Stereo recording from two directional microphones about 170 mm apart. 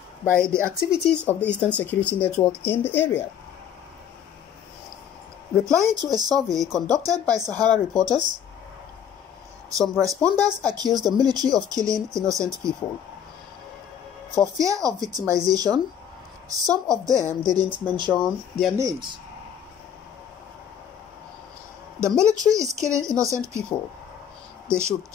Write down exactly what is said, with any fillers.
by the activities of the Eastern Security Network in the area. Replying to a survey conducted by Sahara Reporters, some respondents accused the military of killing innocent people. For fear of victimization, some of them didn't mention their names. The military is killing innocent people. They should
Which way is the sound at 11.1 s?
20° right (ahead or behind).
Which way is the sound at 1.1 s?
5° left (ahead or behind).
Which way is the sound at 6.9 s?
20° right (ahead or behind).